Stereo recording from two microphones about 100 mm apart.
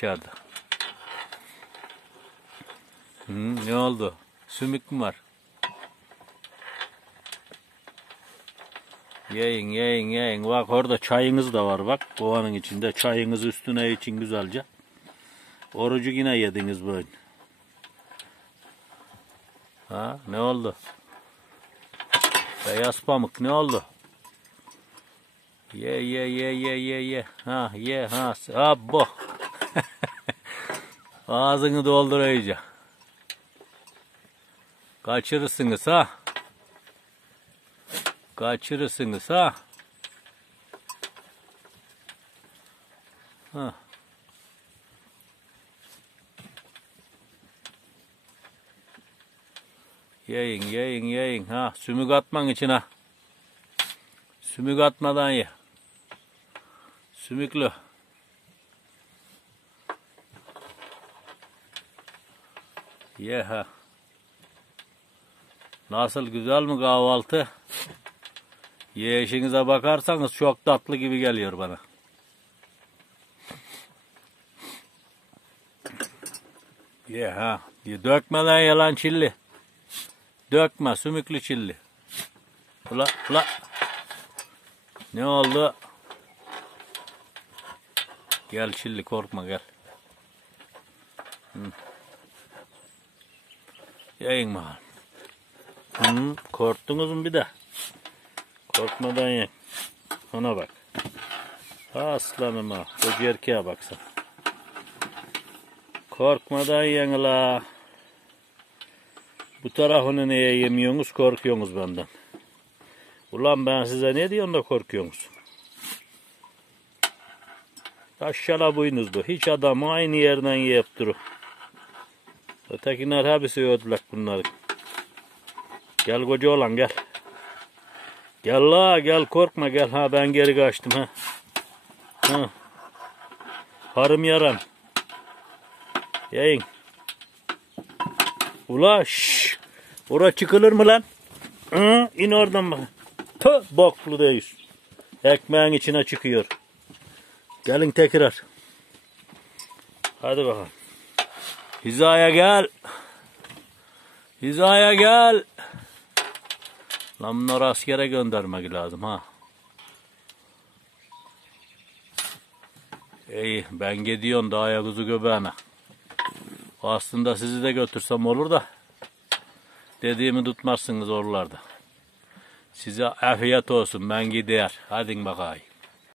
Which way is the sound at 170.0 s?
5° left (ahead or behind).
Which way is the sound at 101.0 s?
20° left (ahead or behind).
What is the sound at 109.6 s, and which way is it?
Speech, 15° left (ahead or behind).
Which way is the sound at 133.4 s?
25° left (ahead or behind).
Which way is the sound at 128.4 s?
10° left (ahead or behind).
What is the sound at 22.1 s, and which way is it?
Mechanisms, 15° left (ahead or behind).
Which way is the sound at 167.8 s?
25° left (ahead or behind).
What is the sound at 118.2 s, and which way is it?
Speech, 10° left (ahead or behind).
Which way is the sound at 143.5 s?
25° left (ahead or behind).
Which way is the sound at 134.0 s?
Centre (ahead or behind).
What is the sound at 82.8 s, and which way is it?
Speech, 5° left (ahead or behind).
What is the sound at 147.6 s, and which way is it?
Speech, 45° left (ahead or behind).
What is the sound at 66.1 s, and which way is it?
A man's voice, 10° left (ahead or behind).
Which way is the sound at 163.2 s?
10° left (ahead or behind).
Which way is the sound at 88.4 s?
5° left (ahead or behind).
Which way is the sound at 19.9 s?
Centre (ahead or behind).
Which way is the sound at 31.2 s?
20° left (ahead or behind).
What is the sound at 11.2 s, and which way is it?
Speech, centre (ahead or behind).